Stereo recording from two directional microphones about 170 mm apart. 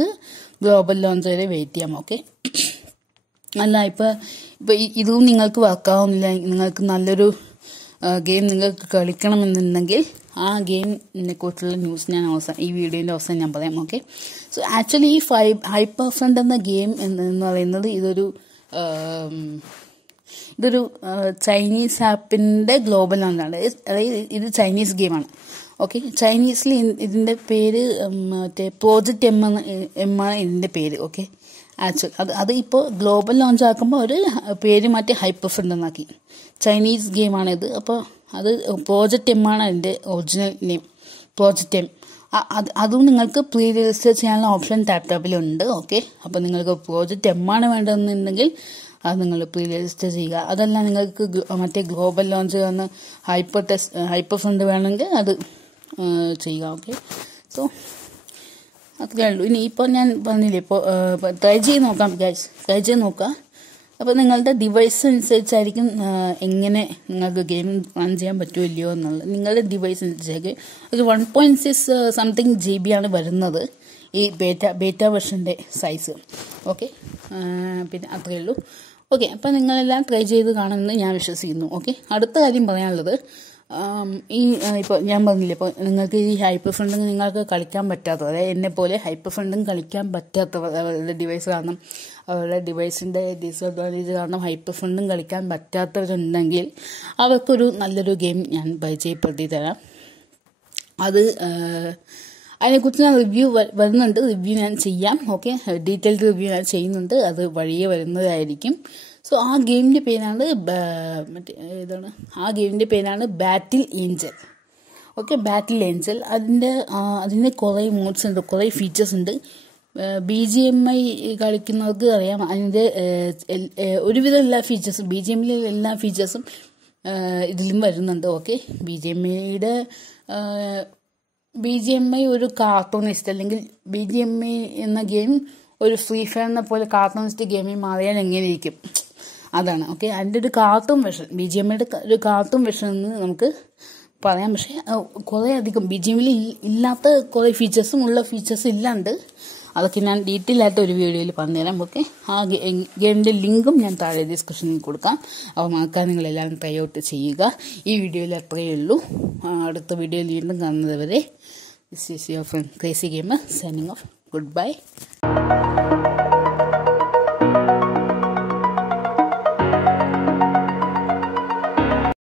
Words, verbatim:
Global launch വരെ wait ചെയ്യാം. Okay, അല്ല ഇപ്പൊ ഇപ്പൊ ഇതും നിങ്ങൾക്ക് വർക്കാവുന്നില്ല, നിങ്ങൾക്ക് നല്ലൊരു ഗെയിം നിങ്ങൾക്ക് കളിക്കണമെന്നുണ്ടെങ്കിൽ ആ ഗെയിമിനെ കുറിച്ചുള്ള ന്യൂസ് ഞാൻ അവസാനം ഈ വീഡിയോയുടെ അവസാനം ഞാൻ പറയാം. ഓക്കെ, സോ ആക്ച്വലി ഈ ഫൈവ് ഹൈപ്പർ ഫ്രണ്ട് എന്ന ഗെയിം എന്ന് പറയുന്നത് ഇതൊരു ഇതൊരു ചൈനീസ് ആപ്പിന്റെ ഗ്ലോബൽ ലോഞ്ചാണ്. അതായത് ഇത് ചൈനീസ് ഗെയിമാണ്. ഓക്കെ, ചൈനീസിൽ ഇതിന്റെ പേര് മറ്റേ പ്രോജക്റ്റ് എം എന്ന എം ആണ് ഇതിന്റെ പേര്. ഓക്കെ, ആക്ച്വൽ അത് അത് ഇപ്പോൾ ഗ്ലോബൽ ലോഞ്ച് ആക്കുമ്പോൾ ഒരു പേര് മാറ്റി ഹൈപ്പർ ഫ്രണ്ട് എന്നാക്കി. ചൈനീസ് ഗെയിമാണിത്. അപ്പോൾ അത് പ്രോജക്റ്റ് എം ആണ് അതിൻ്റെ ഒറിജിനൽ നെയിം, പ്രോജക്റ്റ് എം. അത് അതും നിങ്ങൾക്ക് പ്രീ രജിസ്റ്റർ ചെയ്യാനുള്ള ഓപ്ഷൻ ടാപ്ടോപ്പിലുണ്ട്. ഓക്കെ, അപ്പോൾ നിങ്ങൾക്ക് പ്രോജക്റ്റ് എം ആണ് വേണ്ടതെന്നുണ്ടെങ്കിൽ അത് നിങ്ങൾ പ്രീ രജിസ്റ്റർ ചെയ്യുക. അതല്ല നിങ്ങൾക്ക് മറ്റേ ഗ്ലോബൽ ലോഞ്ച് വന്ന് ഹൈപ്പർ ടെസ്റ്റ് ഹൈപ്പർ ഫ്രണ്ട് വേണമെങ്കിൽ അത് ചെയ്യുക. ഓക്കെ, സോ അത്രേ ഉള്ളൂ. ഇനി ഇപ്പോൾ ഞാൻ പറഞ്ഞില്ലേ, ഇപ്പോൾ ട്രൈ ചെയ്ത് നോക്കാം ഗൈസ്, ട്രൈ ചെയ്ത് നോക്കാം. അപ്പോൾ നിങ്ങളുടെ ഡിവൈസ് അനുസരിച്ചായിരിക്കും എങ്ങനെ നിങ്ങൾക്ക് ഗെയിം റൺ ചെയ്യാൻ പറ്റുമോ ഇല്ലയോ എന്നുള്ളത്. നിങ്ങളുടെ ഡിവൈസ് അനുസരിച്ചായിരിക്കും. ഒരു one point six something G B ആണ് വരുന്നത് ഈ ബേറ്റ ബേറ്റ വെർഷൻ്റെ സൈസ്. ഓക്കെ, പിന്നെ അത്രയേ ഉള്ളൂ. ഓക്കെ, അപ്പം നിങ്ങളെല്ലാം ട്രൈ ചെയ്ത് കാണുമെന്ന് ഞാൻ വിശ്വസിക്കുന്നു. ഓക്കെ, അടുത്ത കാര്യം പറയാനുള്ളത്, ഈ ഇപ്പോൾ ഞാൻ പറഞ്ഞില്ലേ, ഇപ്പോൾ നിങ്ങൾക്ക് ഈ ഹൈപ്പർ ഫ്രണ്ടും നിങ്ങൾക്ക് കളിക്കാൻ പറ്റാത്തവർ, അതായത് എന്നെ പോലെ ഹൈപ്പർ ഫ്രണ്ടും കളിക്കാൻ പറ്റാത്തവർ, അവരുടെ ഡിവൈസ് കാരണം അവരുടെ ഡിവൈസിൻ്റെ ഡിസഡ്വാൻറ്റേജ് കാരണം ഹൈപ്പർ ഫ്രണ്ടും കളിക്കാൻ പറ്റാത്തവരുണ്ടെങ്കിൽ അവർക്കൊരു നല്ലൊരു ഗെയിം ഞാൻ പരിചയപ്പെടുത്തി തരാം. അത് അതിനെക്കുറിച്ച് ഞാൻ റിവ്യൂ വരുന്നുണ്ട്, റിവ്യൂ ഞാൻ ചെയ്യാം. ഓക്കെ, ഡീറ്റെയിൽഡ് റിവ്യൂ ഞാൻ ചെയ്യുന്നുണ്ട്, അത് വഴിയെ വരുന്നതായിരിക്കും. സോ ആ ഗെയിമിൻ്റെ പേരാണ് മറ്റേ ഏതാണ് ആ ഗെയിമിൻ്റെ പേരാണ് ബാറ്റിൽ ഏഞ്ചൽ. ഓക്കെ, ബാറ്റിൽ ഏഞ്ചൽ. അതിൻ്റെ അതിന് കുറേ മോഡ്സ് ഉണ്ട്, കുറേ ഫീച്ചേഴ്സ് ഉണ്ട്. ബി ജി എം ഐ കളിക്കുന്നവർക്ക് അറിയാം, അതിൻ്റെ ഒരുവിധം എല്ലാ ഫീച്ചേഴ്സും ബി ജി എം ഐയിലെ എല്ലാ ഫീച്ചേഴ്സും ഇതിലും വരുന്നുണ്ട്. ഓക്കെ, ബി ജി എം ഐയുടെ ബി ജി എം ഐ ഒരു കാർട്ടൂണിസ്റ്റ്, അല്ലെങ്കിൽ ബി ജി എം ഐ എന്ന ഗെയിം ഒരു ഫ്രീ ഫയറിനെ പോലെ കാർട്ടൂണിസ്റ്റ് ഗെയിമിൽ മാറിയാൽ എങ്ങനെയിരിക്കും, അതാണ്. ഓക്കെ, അതിൻ്റെ ഒരു cartoon version, B G M ഐയുടെ ഒരു കാർട്ടൂൺ വെർഷൻ എന്ന് നമുക്ക് പറയാം. പക്ഷേ കുറേ അധികം ബി ജി എം ഐയിൽ ഇല്ലാത്ത കുറേ ഫീച്ചേഴ്സും ഉള്ള ഫീച്ചേഴ്സ് ഇല്ലാണ്ട് അതൊക്കെ ഞാൻ ഡീറ്റെയിൽ ആയിട്ട് ഒരു വീഡിയോയിൽ പറഞ്ഞുതരാം. ഓക്കെ, ആ ഗെയിമിൻ്റെ ലിങ്കും ഞാൻ താഴെ ഡിസ്ക്രിപ്ഷനിൽ കൊടുക്കാം. അപ്പോൾ മറക്കാതെ നിങ്ങളെല്ലാം ട്രൈ ഔട്ട് ചെയ്യുക. ഈ വീഡിയോയിൽ അത്രയേ ഉള്ളൂ. അടുത്ത വീഡിയോയിൽ വീണ്ടും കാണുന്നത് വരെ this is your friend crazy gamer signing off. Good bye.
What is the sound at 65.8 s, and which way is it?
Speech, 40° right (ahead or behind).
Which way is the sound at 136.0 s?
15° right (ahead or behind).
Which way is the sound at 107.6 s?
30° right (ahead or behind).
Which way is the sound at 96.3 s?
25° right (ahead or behind).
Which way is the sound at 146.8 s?
15° right (ahead or behind).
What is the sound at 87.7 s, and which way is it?
A woman's voice, 20° right (ahead or behind).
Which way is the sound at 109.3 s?
30° right (ahead or behind).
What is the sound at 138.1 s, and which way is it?
A woman's voice, 15° right (ahead or behind).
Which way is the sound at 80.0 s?
30° right (ahead or behind).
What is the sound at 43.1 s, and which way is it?
Speech, 25° right (ahead or behind).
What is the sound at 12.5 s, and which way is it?
Speech, 10° right (ahead or behind).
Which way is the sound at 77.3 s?
60° right (ahead or behind).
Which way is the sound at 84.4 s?
15° right (ahead or behind).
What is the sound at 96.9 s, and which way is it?
A woman's voice, 40° right (ahead or behind).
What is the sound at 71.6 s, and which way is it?
Speech, 70° right (ahead or behind).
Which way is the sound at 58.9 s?
50° right (ahead or behind).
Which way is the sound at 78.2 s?
25° right (ahead or behind).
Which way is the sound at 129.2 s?
20° right (ahead or behind).